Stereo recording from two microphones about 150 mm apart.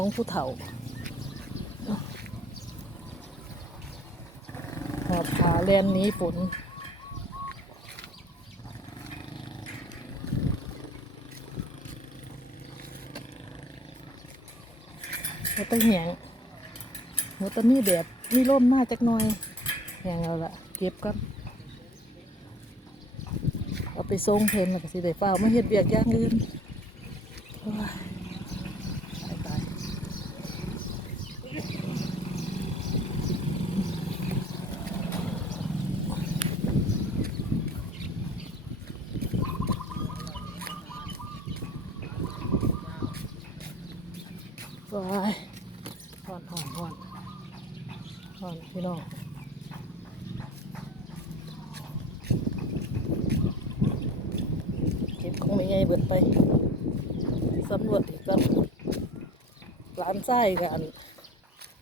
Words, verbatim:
ของผู้เฒ่าหอบขาแลนนี้ฝนหัวตะแหงหัวตะนี่แดดนี่ร่มหน้าจักหน่อยแหงเอาละเก็บกันเอาไปส่งเพลินแล้วก็สิได้เฝ้าไม่เห็ดเบียกอย่างอื่นตายตายว้ายห่อนห่อนห่อนห่อนพี่น้องเก็บของไม่ใหญ่เบิดไปสำรวจอีกกันร้านไส้กัน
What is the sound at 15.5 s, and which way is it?
Speech, 30° left (ahead or behind).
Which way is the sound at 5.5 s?
30° left (ahead or behind).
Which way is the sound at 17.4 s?
30° left (ahead or behind).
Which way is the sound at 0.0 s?
20° left (ahead or behind).